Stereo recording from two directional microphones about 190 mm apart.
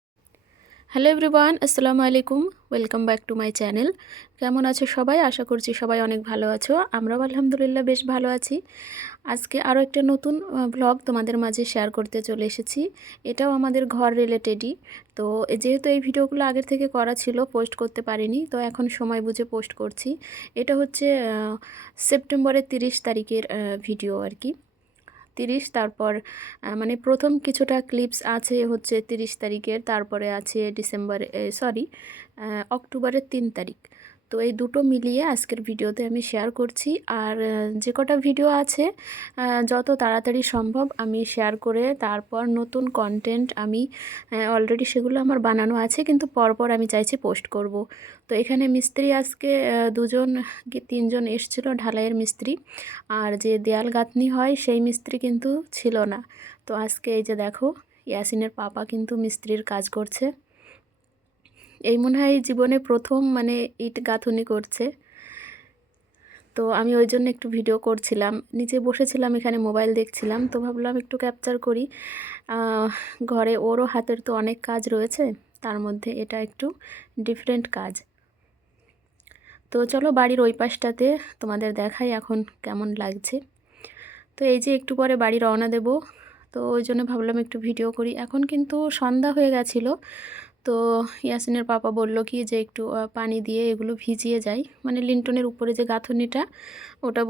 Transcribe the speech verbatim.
Hello everyone, আসসালামু আলাইকুম। Welcome back to my channel. কেমন আছো সবাই? আশা করছি সবাই অনেক ভালো আছো। আমরাও আলহামদুলিল্লাহ বেশ ভালো আছি। আজকে আরও একটা নতুন ব্লগ তোমাদের মাঝে শেয়ার করতে চলে এসেছি। এটাও আমাদের ঘর রিলেটেডই। তো যেহেতু এই ভিডিওগুলো আগের থেকে করা ছিল, পোস্ট করতে পারিনি, তো এখন সময় বুঝে পোস্ট করছি। এটা হচ্ছে সেপ্টেম্বরের তিরিশ তারিখের ভিডিও আর কি। তিরিশ, তারপর মানে প্রথম কিছুটা ক্লিপস আছে হচ্ছে তিরিশ তারিখের, তারপরে আছে ডিসেম্বর সরি অক্টোবরের তিন তারিখ। তো এই দুটো মিলিয়ে আজকের ভিডিওতে আমি শেয়ার করছি। আর যে কটা ভিডিও আছে যত তাড়াতাড়ি সম্ভব আমি শেয়ার করে তারপর নতুন কন্টেন্ট আমি অলরেডি সেগুলো আমার বানানো আছে, কিন্তু পরপর আমি চাইছি পোস্ট করব। তো এখানে মিস্ত্রি আজকে দুজন কি তিনজন এসেছিল, ঢালাইয়ের মিস্ত্রি, আর যে দেয়াল গাঁথনি হয় সেই মিস্ত্রি কিন্তু ছিল না। তো আজকে এই যে দেখো ইয়াসিনের পাপা কিন্তু মিস্ত্রির কাজ করছে। এই মনে হয় জীবনে প্রথম মানে ইট গাঁথনি করছে। তো আমি ওই জন্য একটু ভিডিও করছিলাম, নিচে বসেছিলাম, এখানে মোবাইল দেখছিলাম, তো ভাবলাম একটু ক্যাপচার করি। ঘরে ওরও হাতের তো অনেক কাজ রয়েছে, তার মধ্যে এটা একটু ডিফারেন্ট কাজ। তো চলো বাড়ির ওই পাশটাতে তোমাদের দেখাই এখন কেমন লাগছে। তো এই যে একটু পরে বাড়ি রওনা দেব, তো ওই জন্য ভাবলাম একটু ভিডিও করি। এখন কিন্তু সন্ধ্যা হয়ে গেছিলো। তো ইয়াসিনের পাপা বলল কি যে একটু পানি দিয়ে এগুলো ভিজিয়ে যায়, মানে লিন্টনের উপরে যে গাঁথনিটা ওটা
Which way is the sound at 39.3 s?
15° right (ahead or behind).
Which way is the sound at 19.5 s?
15° right (ahead or behind).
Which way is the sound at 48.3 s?
15° right (ahead or behind).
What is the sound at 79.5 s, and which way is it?
A woman's voice, 10° right (ahead or behind).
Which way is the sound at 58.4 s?
15° right (ahead or behind).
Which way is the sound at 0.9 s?
25° right (ahead or behind).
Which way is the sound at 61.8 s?
10° right (ahead or behind).